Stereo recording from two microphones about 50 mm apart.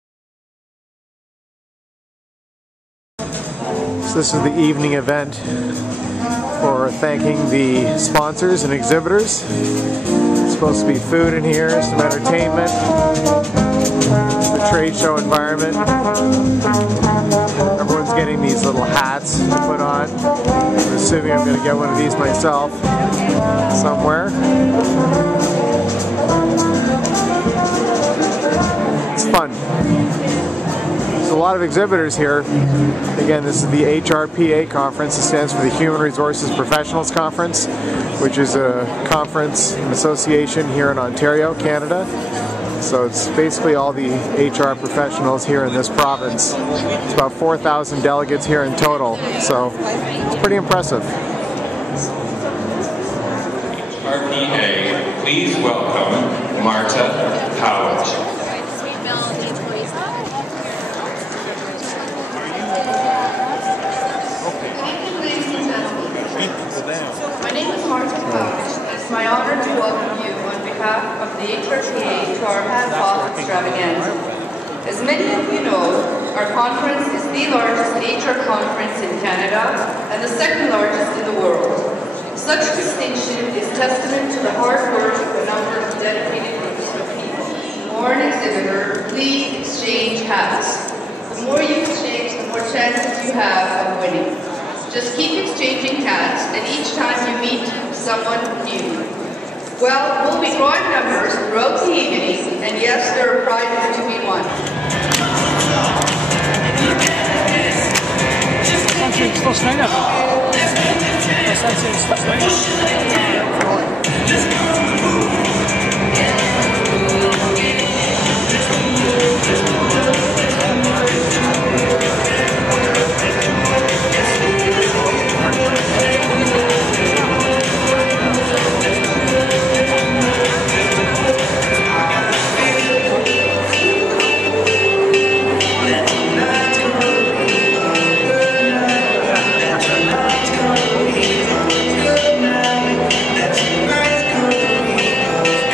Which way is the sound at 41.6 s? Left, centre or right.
Centre.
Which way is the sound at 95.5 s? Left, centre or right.
Centre.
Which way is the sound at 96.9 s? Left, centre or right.
Centre.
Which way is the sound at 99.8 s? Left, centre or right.
Left.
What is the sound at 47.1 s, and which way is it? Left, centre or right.
Speech, centre.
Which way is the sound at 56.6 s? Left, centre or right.
Left.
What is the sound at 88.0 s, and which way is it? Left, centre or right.
A woman's voice, centre.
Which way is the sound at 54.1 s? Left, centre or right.
Left.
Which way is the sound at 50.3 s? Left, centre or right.
Left.